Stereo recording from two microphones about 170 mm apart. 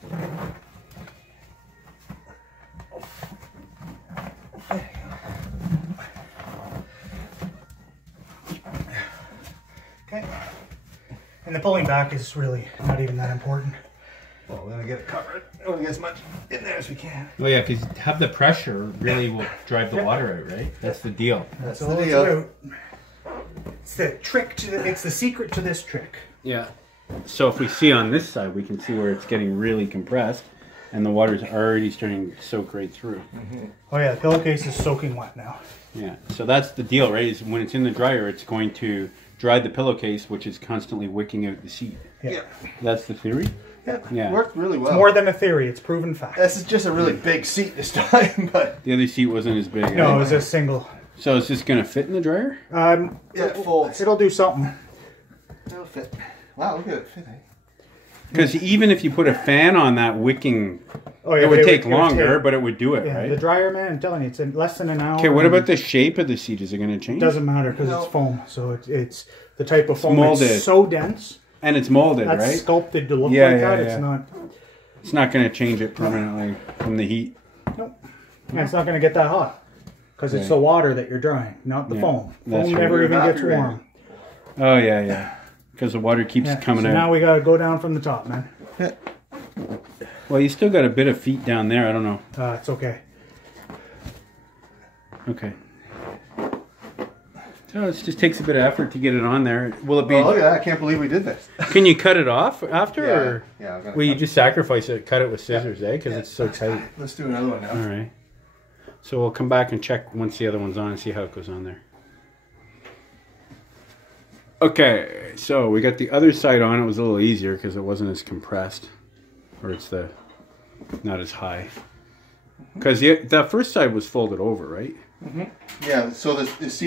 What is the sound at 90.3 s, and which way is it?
Speech, 5° right (ahead or behind).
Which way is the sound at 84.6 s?
5° right (ahead or behind).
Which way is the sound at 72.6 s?
30° left (ahead or behind).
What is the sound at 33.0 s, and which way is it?
Speech, 20° right (ahead or behind).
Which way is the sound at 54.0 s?
20° left (ahead or behind).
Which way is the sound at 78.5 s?
35° left (ahead or behind).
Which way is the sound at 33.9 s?
5° left (ahead or behind).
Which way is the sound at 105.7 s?
25° left (ahead or behind).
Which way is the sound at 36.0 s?
5° right (ahead or behind).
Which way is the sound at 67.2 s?
40° left (ahead or behind).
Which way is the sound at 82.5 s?
5° right (ahead or behind).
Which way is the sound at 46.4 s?
40° right (ahead or behind).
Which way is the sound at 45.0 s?
10° left (ahead or behind).